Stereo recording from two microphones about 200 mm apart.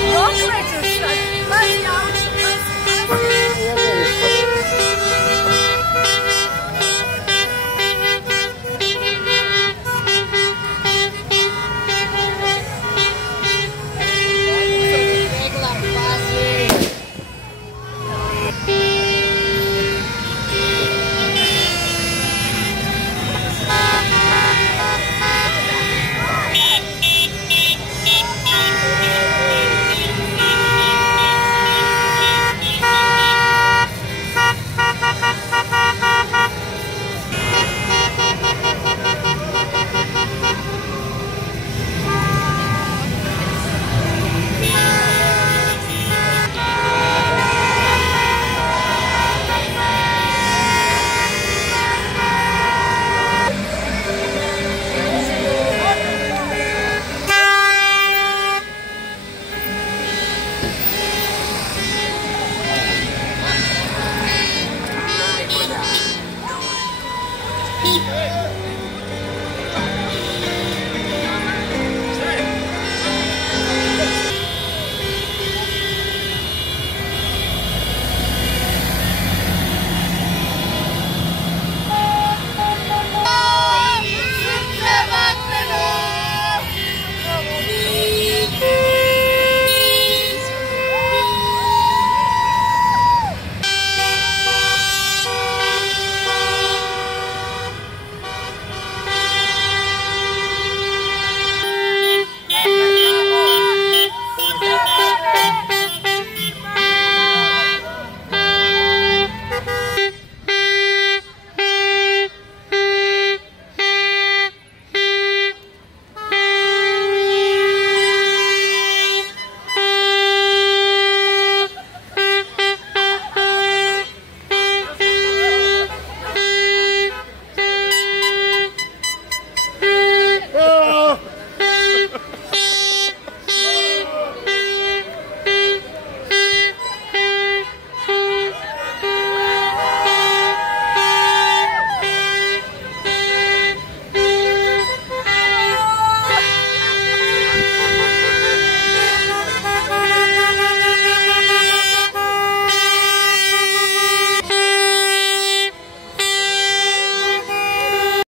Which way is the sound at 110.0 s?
60° left (ahead or behind).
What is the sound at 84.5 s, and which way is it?
Music, centre (ahead or behind).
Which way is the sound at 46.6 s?
Centre (ahead or behind).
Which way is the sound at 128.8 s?
65° left (ahead or behind).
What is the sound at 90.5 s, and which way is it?
Emergency vehicle, centre (ahead or behind).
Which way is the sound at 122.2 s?
10° left (ahead or behind).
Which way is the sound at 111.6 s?
50° left (ahead or behind).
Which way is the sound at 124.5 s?
35° right (ahead or behind).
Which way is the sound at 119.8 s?
5° left (ahead or behind).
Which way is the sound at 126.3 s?
50° right (ahead or behind).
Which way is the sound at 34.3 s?
Centre (ahead or behind).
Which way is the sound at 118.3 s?
50° left (ahead or behind).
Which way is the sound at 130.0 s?
50° right (ahead or behind).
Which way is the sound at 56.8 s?
Centre (ahead or behind).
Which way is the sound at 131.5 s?
70° right (ahead or behind).